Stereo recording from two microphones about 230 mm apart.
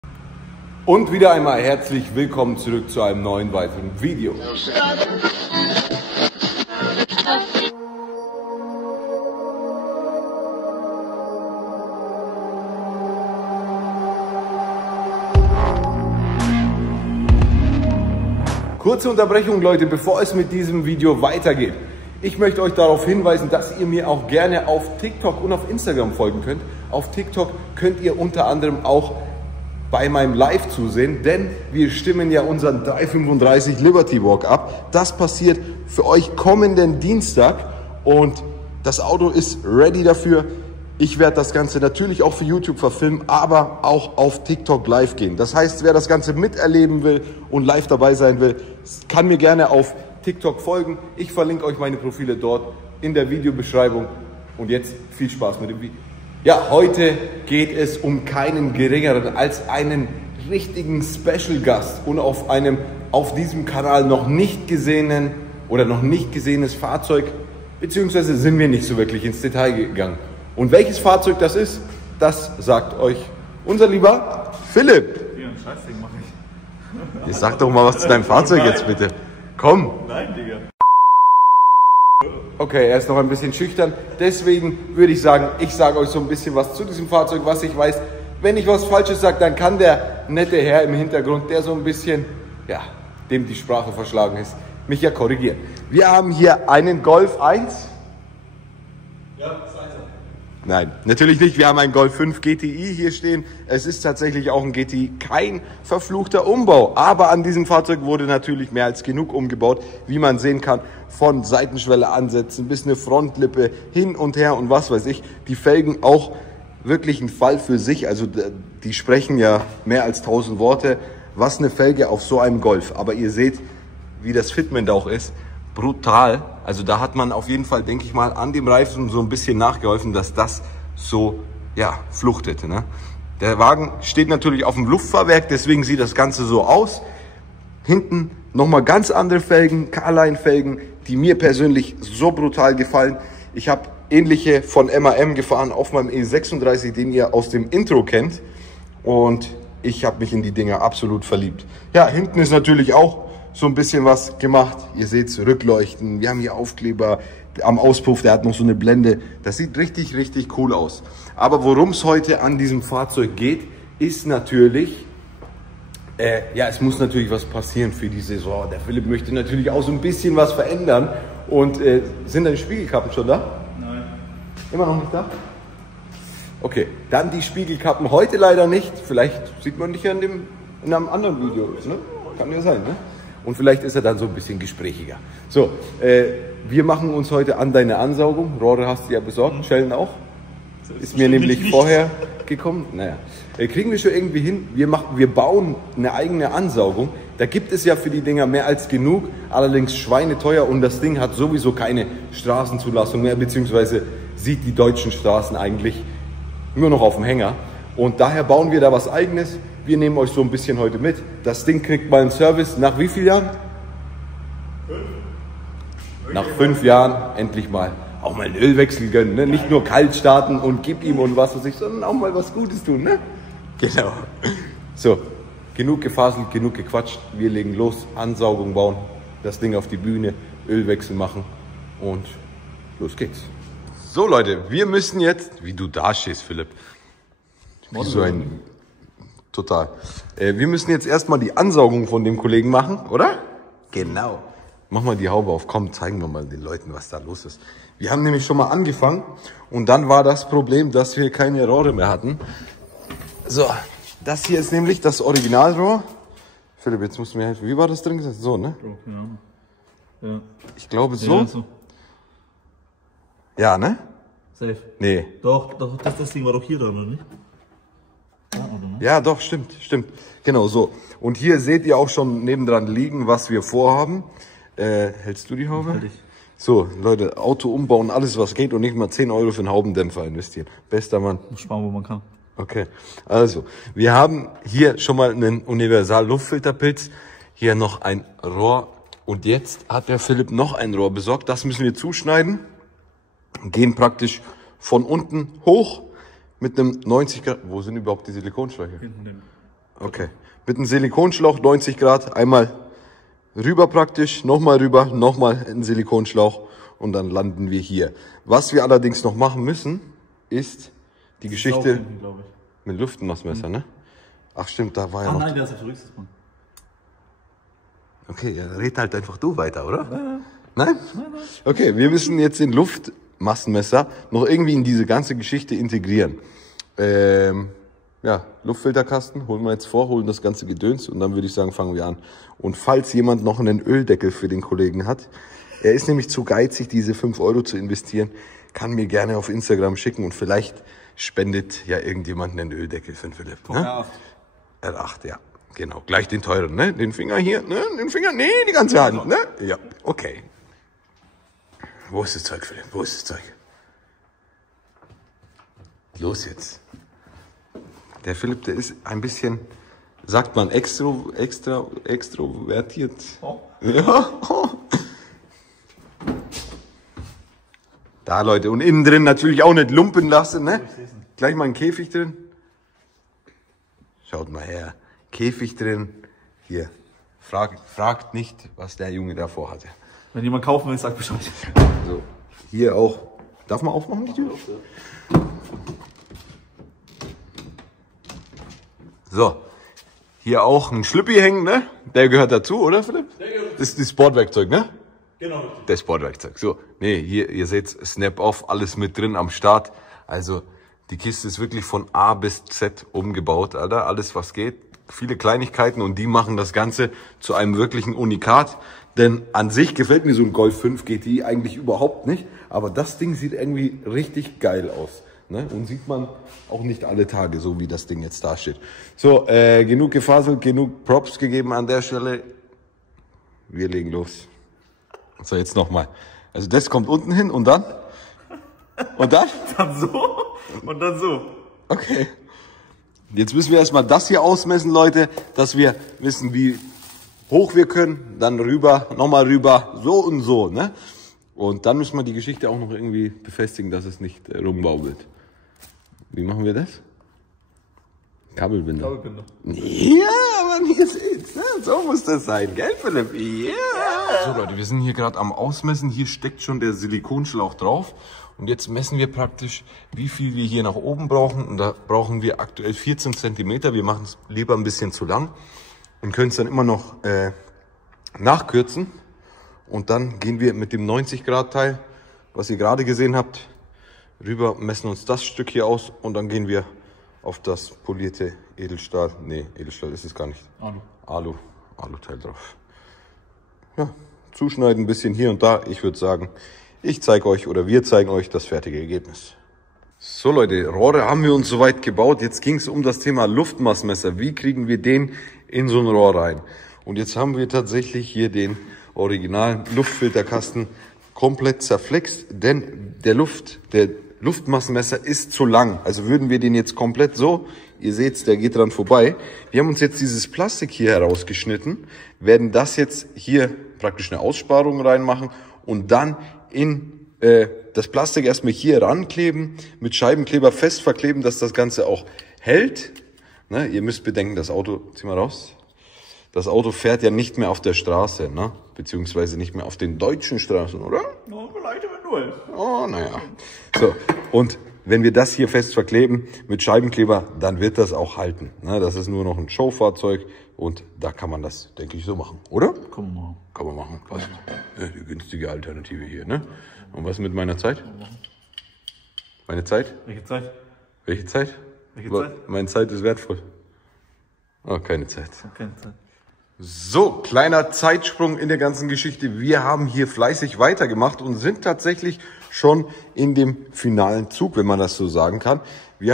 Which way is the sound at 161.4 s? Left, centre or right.
Centre.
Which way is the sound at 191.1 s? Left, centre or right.
Centre.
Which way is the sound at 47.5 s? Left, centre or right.
Left.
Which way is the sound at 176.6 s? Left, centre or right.
Centre.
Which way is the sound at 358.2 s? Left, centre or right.
Centre.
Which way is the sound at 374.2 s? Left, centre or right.
Centre.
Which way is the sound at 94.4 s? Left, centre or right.
Centre.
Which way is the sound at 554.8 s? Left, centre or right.
Centre.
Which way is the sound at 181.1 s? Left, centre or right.
Left.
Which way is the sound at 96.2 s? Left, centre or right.
Centre.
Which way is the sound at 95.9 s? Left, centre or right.
Left.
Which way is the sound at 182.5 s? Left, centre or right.
Left.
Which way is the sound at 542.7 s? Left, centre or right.
Centre.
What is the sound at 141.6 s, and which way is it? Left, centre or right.
A man's voice, centre.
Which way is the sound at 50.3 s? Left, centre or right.
Centre.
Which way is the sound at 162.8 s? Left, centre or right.
Centre.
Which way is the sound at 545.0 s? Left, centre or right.
Centre.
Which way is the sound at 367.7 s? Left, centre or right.
Centre.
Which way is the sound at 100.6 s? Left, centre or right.
Left.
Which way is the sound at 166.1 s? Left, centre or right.
Centre.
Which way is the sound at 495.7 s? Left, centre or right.
Centre.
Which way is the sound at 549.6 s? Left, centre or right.
Centre.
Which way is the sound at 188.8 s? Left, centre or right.
Centre.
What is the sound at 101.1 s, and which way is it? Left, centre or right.
A man's voice, left.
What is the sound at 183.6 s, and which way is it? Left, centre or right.
A man's voice, centre.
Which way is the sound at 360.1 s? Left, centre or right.
Left.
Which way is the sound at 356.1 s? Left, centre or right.
Centre.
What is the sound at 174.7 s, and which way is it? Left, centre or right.
A man's voice, centre.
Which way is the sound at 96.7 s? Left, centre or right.
Centre.